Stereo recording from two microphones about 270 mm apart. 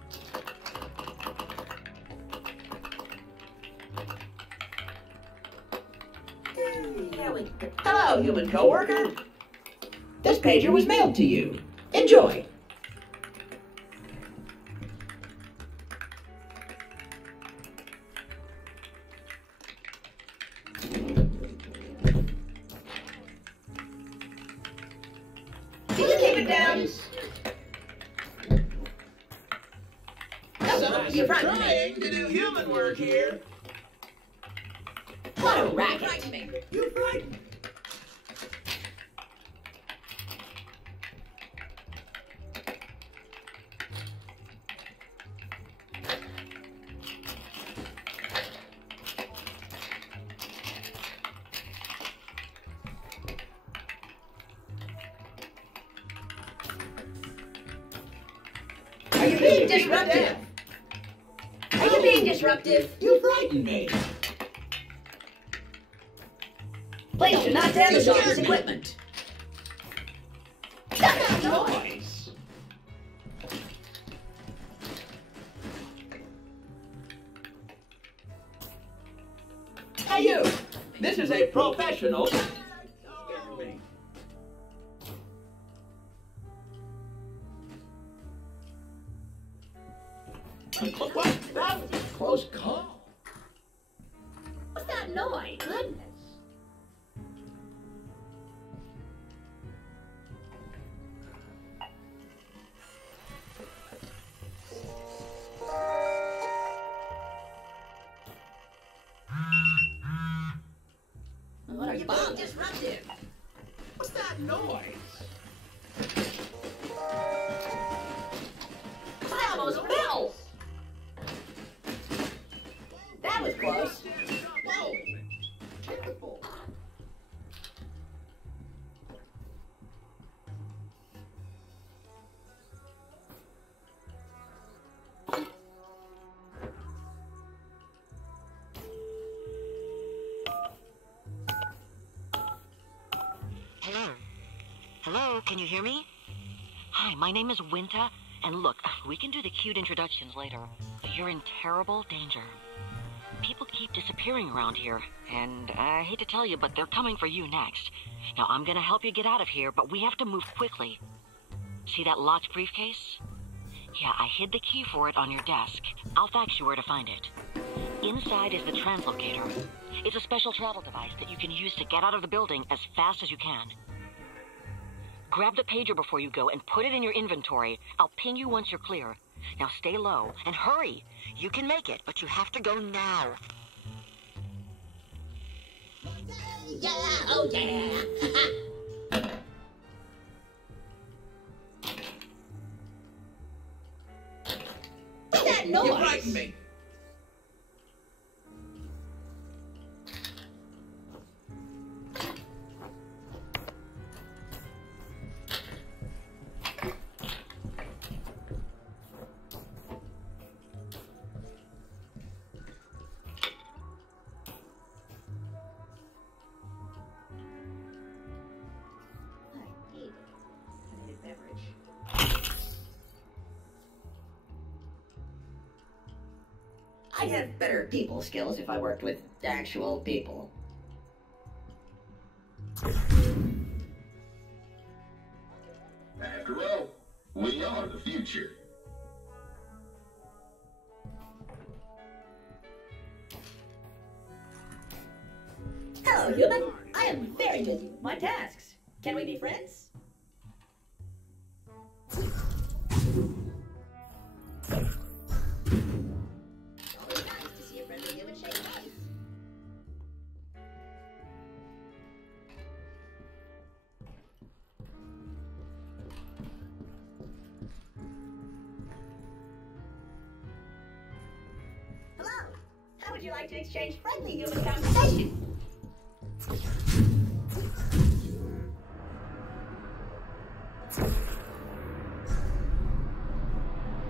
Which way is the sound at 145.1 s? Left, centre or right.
Right.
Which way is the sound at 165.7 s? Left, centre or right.
Right.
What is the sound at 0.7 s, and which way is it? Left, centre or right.
Typing, centre.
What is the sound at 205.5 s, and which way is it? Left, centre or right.
Music, centre.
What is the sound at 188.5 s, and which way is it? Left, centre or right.
Music, centre.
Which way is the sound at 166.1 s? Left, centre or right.
Right.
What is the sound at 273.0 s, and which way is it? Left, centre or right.
A woman's voice, centre.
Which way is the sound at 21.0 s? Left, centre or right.
Centre.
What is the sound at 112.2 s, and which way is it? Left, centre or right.
Chuckle, centre.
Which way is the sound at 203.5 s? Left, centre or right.
Centre.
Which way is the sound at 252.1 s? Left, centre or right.
Centre.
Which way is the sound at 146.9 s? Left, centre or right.
Right.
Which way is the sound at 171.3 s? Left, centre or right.
Right.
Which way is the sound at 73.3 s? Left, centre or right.
Centre.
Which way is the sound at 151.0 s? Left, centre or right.
Centre.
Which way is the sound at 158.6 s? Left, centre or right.
Right.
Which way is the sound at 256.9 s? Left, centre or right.
Centre.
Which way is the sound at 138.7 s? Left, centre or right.
Centre.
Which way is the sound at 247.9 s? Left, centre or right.
Centre.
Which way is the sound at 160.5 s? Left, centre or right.
Right.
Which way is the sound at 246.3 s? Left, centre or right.
Centre.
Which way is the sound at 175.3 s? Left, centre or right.
Right.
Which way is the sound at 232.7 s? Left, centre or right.
Centre.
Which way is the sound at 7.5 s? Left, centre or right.
Centre.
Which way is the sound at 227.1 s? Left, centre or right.
Centre.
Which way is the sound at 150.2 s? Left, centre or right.
Centre.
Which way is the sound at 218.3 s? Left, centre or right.
Centre.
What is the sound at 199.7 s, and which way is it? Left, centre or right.
Music, centre.